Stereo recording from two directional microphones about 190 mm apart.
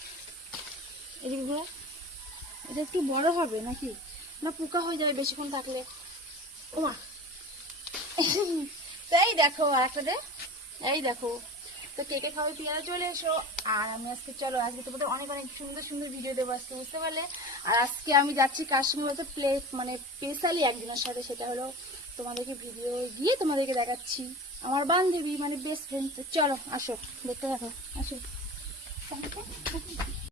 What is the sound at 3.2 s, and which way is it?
Speech, 20° right (ahead or behind).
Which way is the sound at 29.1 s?
20° right (ahead or behind).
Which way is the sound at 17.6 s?
15° right (ahead or behind).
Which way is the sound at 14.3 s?
20° right (ahead or behind).